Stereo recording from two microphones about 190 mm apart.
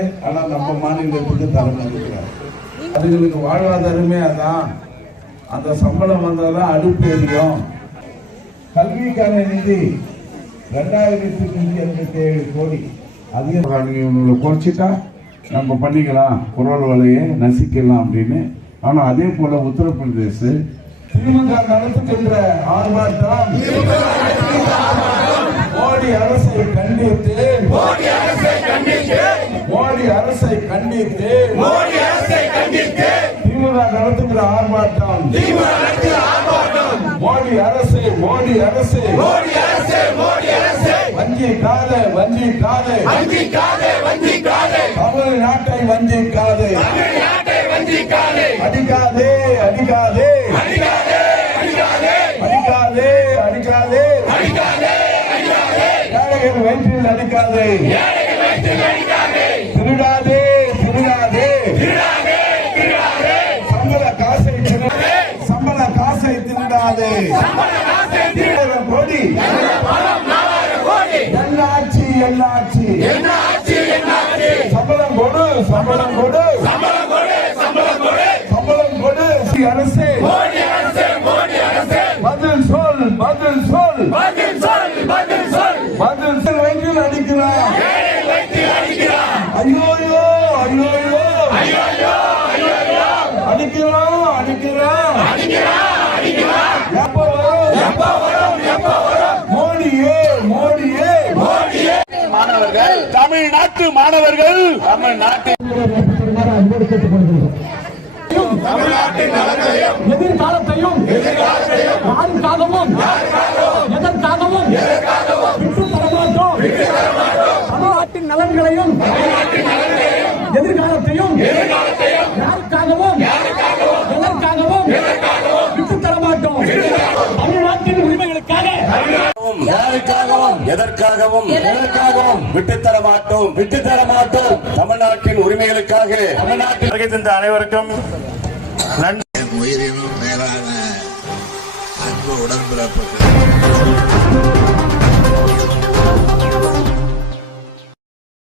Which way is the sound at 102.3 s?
50° right (ahead or behind).